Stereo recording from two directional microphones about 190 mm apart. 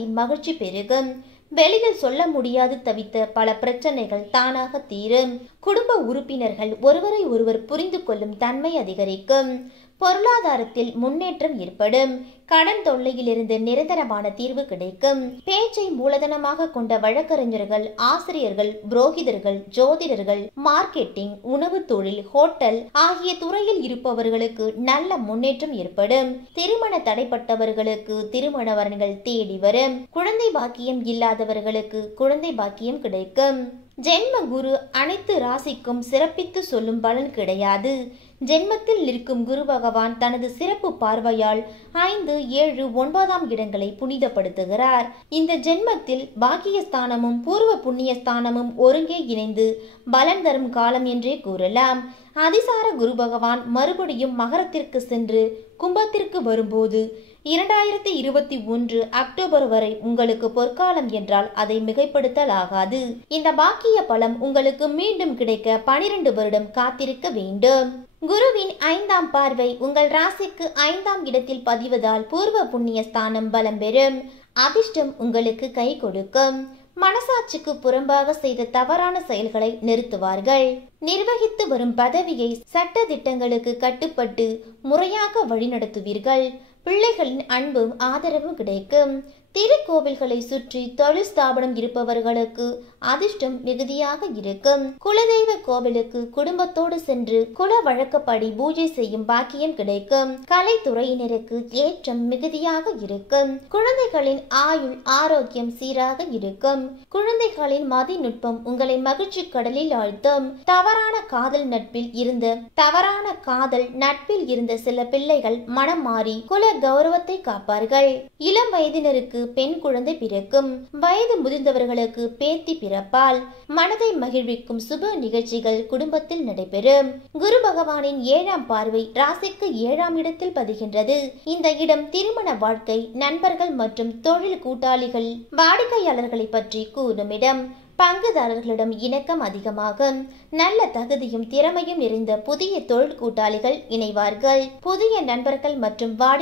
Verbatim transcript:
மகிழ்ச்சி பெருகும். வெளியில் சொல்ல முடியாது தவித்த பல பிரச்சனைகள் தானாக தீரும். குடும்ப உறுப்பினர்கள் ஒருவரை ஒருவர் புரிந்து கொள்ளும் தன்மை அதிகரிக்கும். பொருளாதாரத்தில் முன்னேற்றம் ஏற்படும். கடன் தொல்லையிலிருந்து நிரந்தரமான தீர்வு கிடைக்கும். பேச்சை மூலதனமாக கொண்ட வழக்கறிஞர்கள், ஆசிரியர்கள், புரோகிதர்கள், ஜோதிடர்கள், மார்க்கெட்டிங், உணவு தொழில், ஹோட்டல் ஆகிய துறையில் இருப்பவர்களுக்கு நல்ல முன்னேற்றம் ஏற்படும். திருமண தடைப்பட்டவர்களுக்கு திருமண வரன்கள் தேடி வரும். குழந்தை பாக்கியம் இல்லாதவர்களுக்கு குழந்தை பாக்கியம் கிடைக்கும். ஜென்ம குரு அனைத்து ராசிக்கும் சிறப்பித்து சொல்லும் பலன் கிடையாது. ஜென்மத்தில் நிற்கும் குரு பகவான் தனது சிறப்பு பார்வையால் ஐந்து, ஏழு, ஒன்பதாம் இடங்களை புனிதப்படுத்துகிறார். இந்த ஜென்மத்தில் பாக்கியஸ்தானமும் பூர்வ புண்ணியஸ்தானமும் ஒருங்கே இணைந்து பலன் தரும் காலம் என்றே கூறலாம். அதிசார குரு பகவான் மறுபடியும் மகரத்திற்கு சென்று கும்பத்திற்கு வரும்போது இரண்டாயிரத்தி இருபத்தி ஒன்று அக்டோபர் வரை உங்களுக்கு பொற்காலம் என்றால் அதை மிகைப்படுத்தல் ஆகாது. இந்த பாக்கிய பலம் உங்களுக்கு மீண்டும் கிடைக்க பனிரெண்டு வருடம் காத்திருக்க வேண்டும். குருவின் ஐந்தாம் பார்வை உங்கள் ராசிக்கு ஐந்தாம் இடத்தில் பதிவதால் பூர்வ புண்ணிய ஸ்தானம் பலம் பெறும். அதிர்ஷ்டம் உங்களுக்கு கை கொடுக்கும். மனசாட்சிக்கு புறம்பாக செய்த தவறான செயல்களை நிறுத்துவார்கள். நிர்வகித்து வரும் பதவியை சட்ட திட்டங்களுக்கு கட்டுப்பட்டு முறையாக வழிநடத்துவீர்கள். பிள்ளைகளின் அன்பும் ஆதரவும் கிடைக்கும். திருக்கோவில்களை சுற்றி தொழில் ஸ்தாபனம் இருப்பவர்களுக்கு அதிர்ஷ்டம் மிகுதியாக இருக்கும். குலதெய்வ கோவிலுக்கு குடும்பத்தோடு சென்று குல வழக்கப்படி பூஜை செய்யும் பாக்கியம் கிடைக்கும். கலைத்துறையினருக்கு ஏற்றம் மிகுதியாக இருக்கும். குழந்தைகளின் ஆயுள் ஆரோக்கியம் சீராக இருக்கும். குழந்தைகளின் மதிநுட்பம் உங்களை மகிழ்ச்சி கடலில் ஆழ்த்தும். தவறான காதல் நட்பில் இருந்த தவறான காதல் நட்பில் இருந்த சில பிள்ளைகள் மனம் மாறி குல கௌரவத்தை காப்பார்கள். இளம் வயதினருக்கு பெண் குழந்தை பிறக்கும். வயது முதிர்ந்தவர்களுக்கு பேத்தி பிறப்பால். மனதை மகிழ்விக்கும் சுப நிகழ்ச்சிகள் குடும்பத்தில் நடைபெறும். குரு பகவானின் ஏழாம் பார்வை ராசிக்கு ஏழாம் இடத்தில் பதிகின்றது. இந்த இடம் திருமண வாழ்க்கை, நண்பர்கள் மற்றும் தொழில் கூட்டாளிகள், வாடிக்கையாளர்களை பற்றி கூறும் இடம். பங்குதாரர்களிடம் இணக்கம் அதிகமாகும். நல்ல தகுதியும் திறமையும் நிறைந்த புதிய தொழில் கூட்டாளிகள் இணைவார்கள். புதிய நண்பர்கள் மற்றும் வாடி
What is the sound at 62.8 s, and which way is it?
A woman's voice, 30° left (ahead or behind).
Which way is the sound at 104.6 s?
25° left (ahead or behind).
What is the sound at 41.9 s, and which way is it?
A woman's voice, 30° left (ahead or behind).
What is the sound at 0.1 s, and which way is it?
A child's voice, 30° left (ahead or behind).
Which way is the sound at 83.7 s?
30° left (ahead or behind).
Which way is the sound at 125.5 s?
25° left (ahead or behind).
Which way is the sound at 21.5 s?
25° left (ahead or behind).